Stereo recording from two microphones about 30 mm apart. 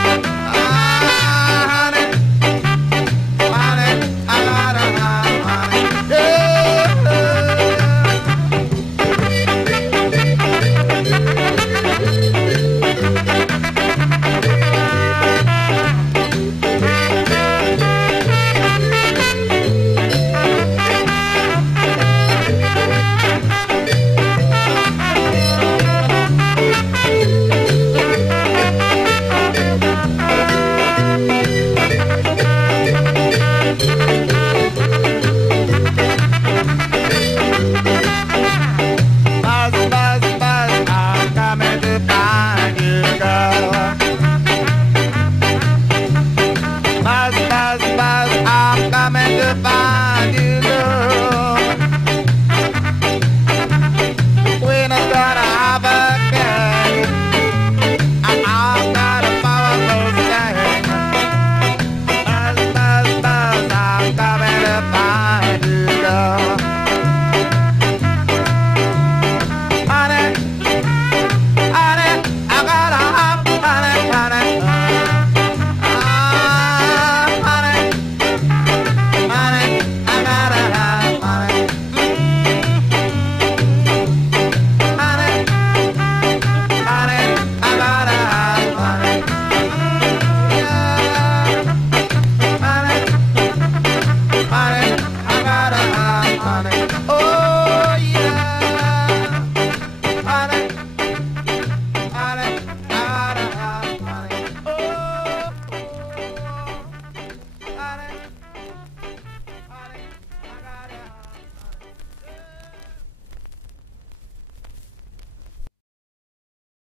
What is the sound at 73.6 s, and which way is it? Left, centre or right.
Music, centre.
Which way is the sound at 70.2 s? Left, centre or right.
Centre.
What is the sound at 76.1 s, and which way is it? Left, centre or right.
Music, centre.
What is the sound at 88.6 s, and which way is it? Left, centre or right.
Music, centre.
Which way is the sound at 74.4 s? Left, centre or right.
Centre.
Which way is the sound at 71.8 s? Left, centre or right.
Centre.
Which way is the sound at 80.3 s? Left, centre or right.
Centre.